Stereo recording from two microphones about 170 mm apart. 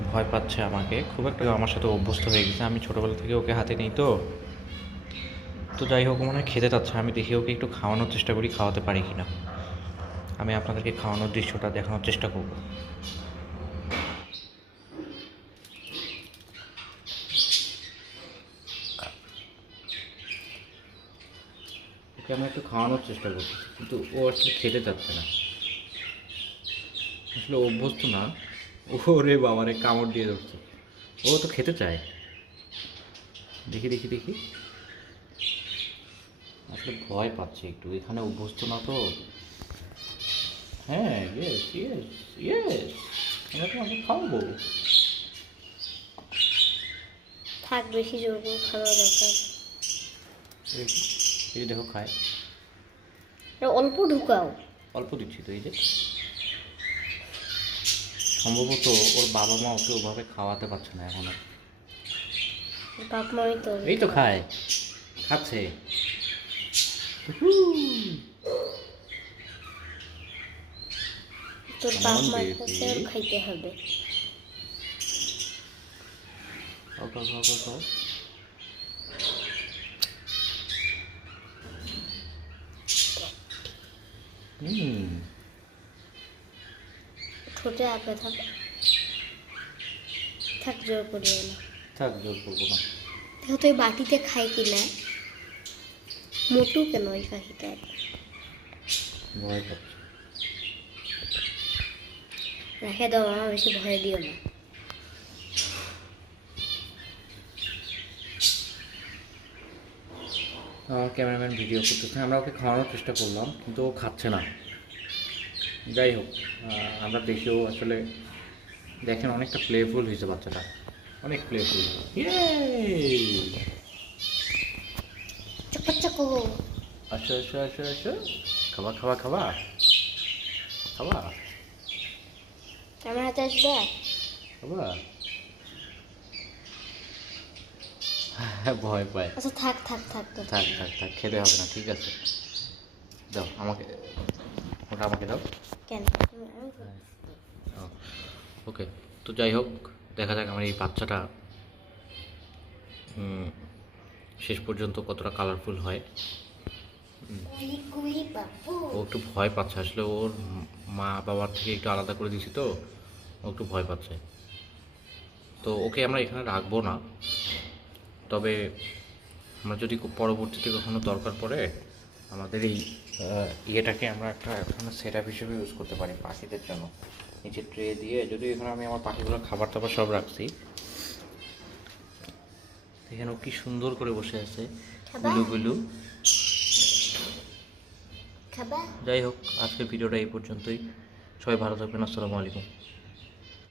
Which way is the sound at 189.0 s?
5° right (ahead or behind).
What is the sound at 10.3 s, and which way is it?
Speech, centre (ahead or behind).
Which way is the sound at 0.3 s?
Centre (ahead or behind).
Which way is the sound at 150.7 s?
Centre (ahead or behind).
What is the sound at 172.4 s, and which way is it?
Speech, 15° left (ahead or behind).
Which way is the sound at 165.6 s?
Centre (ahead or behind).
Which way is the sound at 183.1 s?
Centre (ahead or behind).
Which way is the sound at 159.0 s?
Centre (ahead or behind).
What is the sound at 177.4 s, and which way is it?
Speech, 5° left (ahead or behind).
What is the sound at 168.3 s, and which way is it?
Speech, 5° left (ahead or behind).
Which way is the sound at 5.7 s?
5° left (ahead or behind).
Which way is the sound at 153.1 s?
Centre (ahead or behind).